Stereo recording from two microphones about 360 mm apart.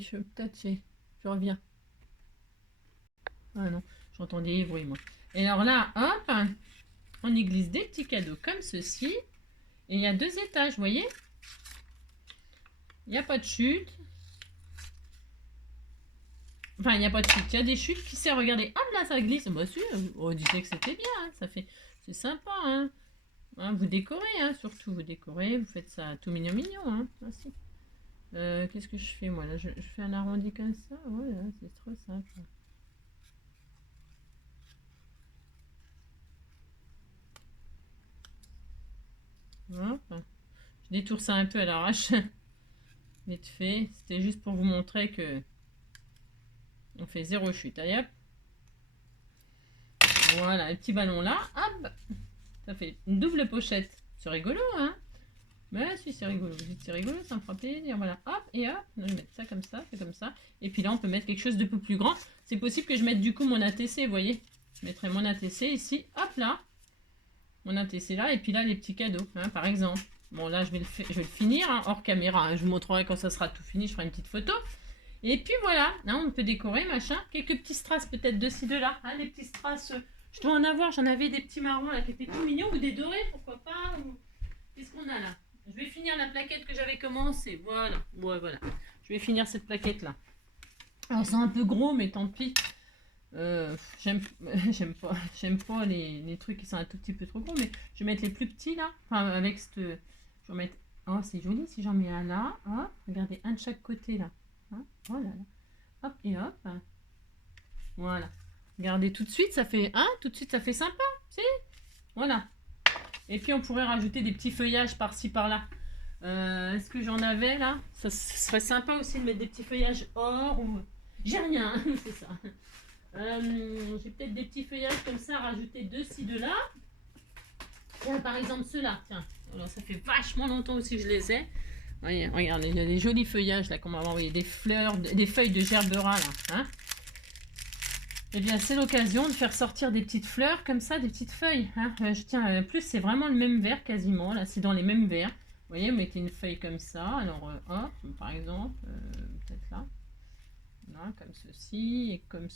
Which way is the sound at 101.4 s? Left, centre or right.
Centre.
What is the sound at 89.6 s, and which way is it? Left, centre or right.
Speech, centre.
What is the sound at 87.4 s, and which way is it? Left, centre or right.
Speech, right.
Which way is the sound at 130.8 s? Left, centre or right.
Right.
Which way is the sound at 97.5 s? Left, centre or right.
Centre.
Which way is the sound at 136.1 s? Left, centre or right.
Centre.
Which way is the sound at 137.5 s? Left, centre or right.
Centre.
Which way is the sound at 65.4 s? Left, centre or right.
Centre.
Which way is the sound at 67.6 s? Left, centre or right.
Centre.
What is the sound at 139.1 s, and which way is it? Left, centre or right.
Speech, centre.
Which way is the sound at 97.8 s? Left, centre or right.
Centre.